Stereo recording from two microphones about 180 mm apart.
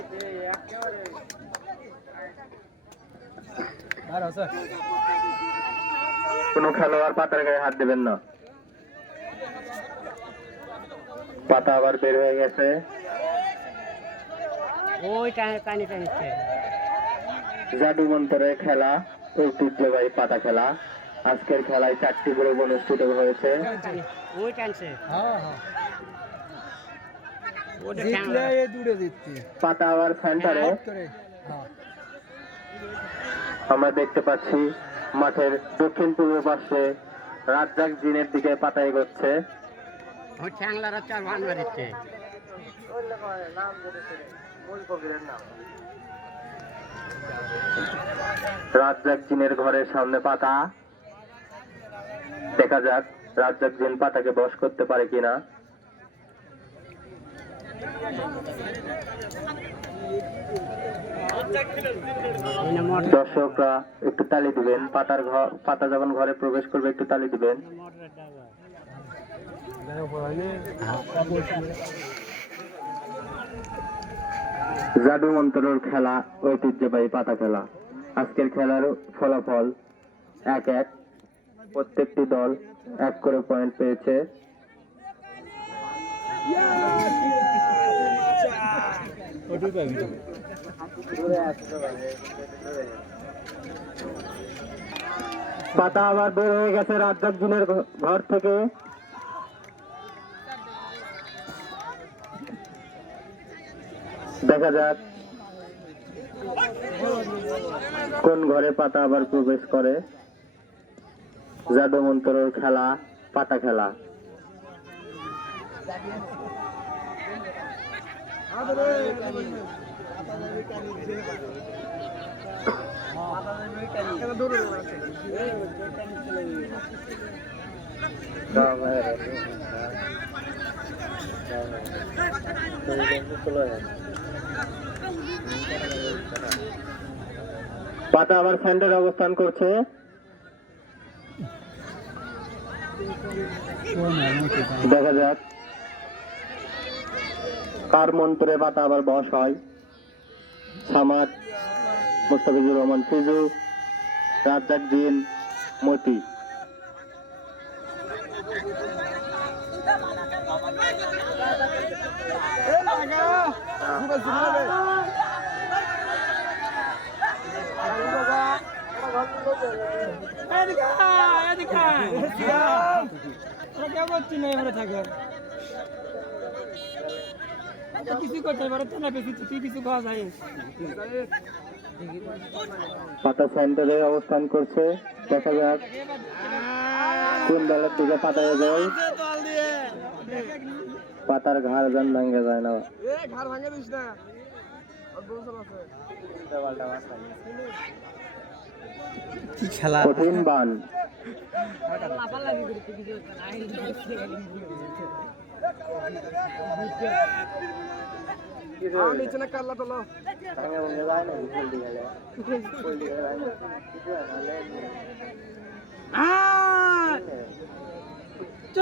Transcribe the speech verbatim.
কোন খেলোয়াড় পাতার গায়ে হাত দেবেন না। পাতা আবার বের হয়ে গেছে। জাদু মন্ত্রের খেলা, ঐতিহ্যবাহী পাতা খেলা। আজকের খেলায় চারটি গ্রুপ অনুষ্ঠিত হয়েছে। পাতা আবার সেন্টারে আমরা দেখতে পাচ্ছি মাঠের দক্ষিণ পূর্ব পাশে রাজ্জাক জিনের দিকে পাতা এগোচ্ছে। রাজ্জাক জিনের ঘরের সামনে পাতা। দেখা যাক রাজ্জাক জিন পাতাকে বশ করতে পারে কিনা। দর্শকরা একটু তালি দিবেন। পাতার ঘর পাতা যখন ঘরে প্রবেশ করবে একটু তালি দিবেন। জাদু মন্ত্রের খেলা, ঐতিহ্যবাহী পাতা খেলা। আজকের খেলার ফলাফল এক এক। প্রত্যেকটি দল এক করে পয়েন্ট পেয়েছে। পাতা আবার বের হয়ে গেছে রাজ্জাক জিনের ঘর থেকে। দেখা যাক কোন ঘরে পাতা আবার প্রবেশ করে। জাদু মন্ত্রের খেলা, পাতা খেলা। পাতা আবার সেন্টারে অবস্থান করছে। দেখা যাক কার মন্ত্রে পাতা আবার বশ হয়। সামাদ, মুস্তাফিজুর রহমান ফিজু, রাজ্জাক জিন, মতি। পাতা সেন্টারে অবস্থান করছে। দেখা যাক কোন দলের দিকে পাতা যায়। পাতার ঘাড় যান ভাঙে যায় না। কঠিন বান।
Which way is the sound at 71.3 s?
45° left (ahead or behind).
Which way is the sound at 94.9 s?
45° left (ahead or behind).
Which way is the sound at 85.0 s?
50° left (ahead or behind).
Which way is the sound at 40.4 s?
20° left (ahead or behind).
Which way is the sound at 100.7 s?
80° left.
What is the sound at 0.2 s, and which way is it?
Chop, 35° right (ahead or behind).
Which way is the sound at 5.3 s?
50° left (ahead or behind).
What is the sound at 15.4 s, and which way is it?
Speech, centre (ahead or behind).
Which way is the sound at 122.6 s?
35° right (ahead or behind).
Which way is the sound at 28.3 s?
60° left (ahead or behind).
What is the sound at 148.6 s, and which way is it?
Speech, 45° right (ahead or behind).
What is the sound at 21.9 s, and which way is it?
Speech, 40° right (ahead or behind).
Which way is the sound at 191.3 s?
40° right (ahead or behind).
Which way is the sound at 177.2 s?
85° left.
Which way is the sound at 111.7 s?
30° right (ahead or behind).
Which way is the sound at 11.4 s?
35° right (ahead or behind).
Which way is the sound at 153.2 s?
40° right (ahead or behind).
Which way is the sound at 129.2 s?
65° left (ahead or behind).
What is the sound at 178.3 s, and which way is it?
Speech, 35° right (ahead or behind).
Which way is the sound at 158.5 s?
85° left.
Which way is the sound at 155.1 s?
75° left (ahead or behind).